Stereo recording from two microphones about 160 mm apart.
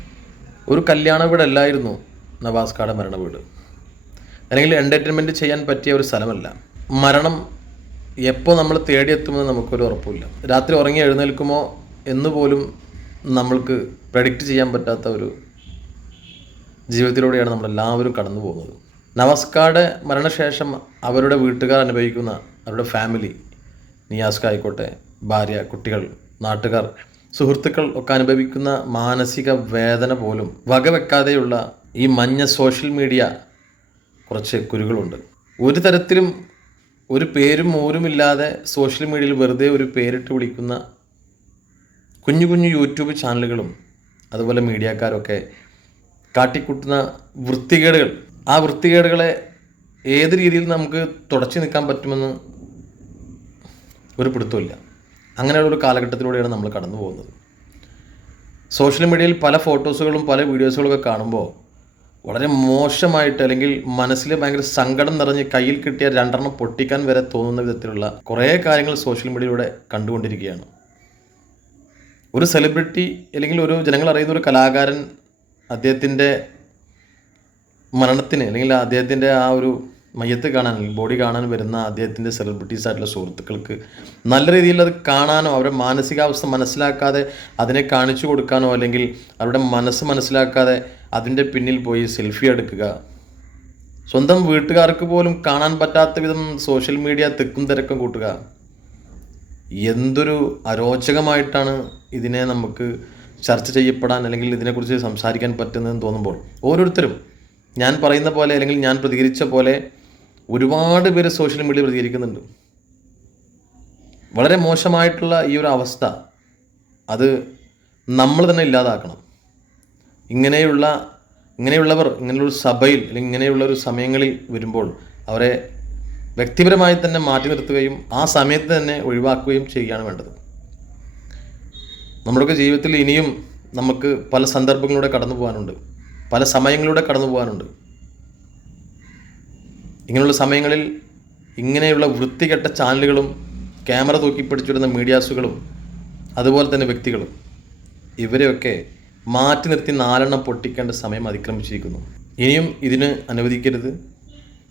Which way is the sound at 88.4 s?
20° left (ahead or behind).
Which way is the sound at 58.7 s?
20° left (ahead or behind).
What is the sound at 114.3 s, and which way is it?
A man's voice, 20° left (ahead or behind).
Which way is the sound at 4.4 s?
20° left (ahead or behind).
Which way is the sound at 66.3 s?
20° left (ahead or behind).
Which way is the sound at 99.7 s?
20° left (ahead or behind).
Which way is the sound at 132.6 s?
20° left (ahead or behind).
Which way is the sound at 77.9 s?
20° left (ahead or behind).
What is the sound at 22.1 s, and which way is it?
Speech, 20° left (ahead or behind).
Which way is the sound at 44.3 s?
20° left (ahead or behind).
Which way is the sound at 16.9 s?
20° left (ahead or behind).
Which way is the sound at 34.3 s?
20° left (ahead or behind).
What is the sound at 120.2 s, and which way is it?
A man's voice, 25° left (ahead or behind).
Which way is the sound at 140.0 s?
25° left (ahead or behind).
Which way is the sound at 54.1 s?
20° left (ahead or behind).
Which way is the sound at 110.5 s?
20° left (ahead or behind).